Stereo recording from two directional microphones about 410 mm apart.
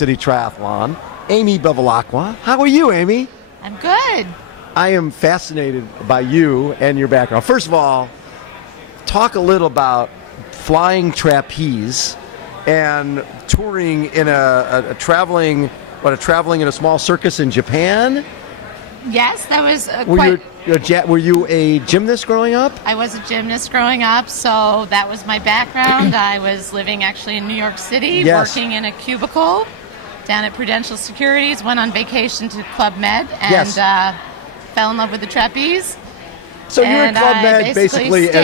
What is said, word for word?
City Triathlon, Amy Bevilacqua. How are you, Amy? I'm good. I am fascinated by you and your background. First of all, talk a little about flying trapeze and touring in a, a, a traveling, what, a traveling in a small circus in Japan? Yes, that was a were quite... You a, were you a gymnast growing up? I was a gymnast growing up, so that was my background. I was living actually in New York City, yes. working in a cubicle down at Prudential Securities, went on vacation to Club Med, and yes. uh, fell in love with the trapeze. So you're at Club Med basically, basically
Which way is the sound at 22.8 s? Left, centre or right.
Right.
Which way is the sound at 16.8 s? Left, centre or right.
Left.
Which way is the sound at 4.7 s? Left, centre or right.
Left.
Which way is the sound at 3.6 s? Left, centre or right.
Right.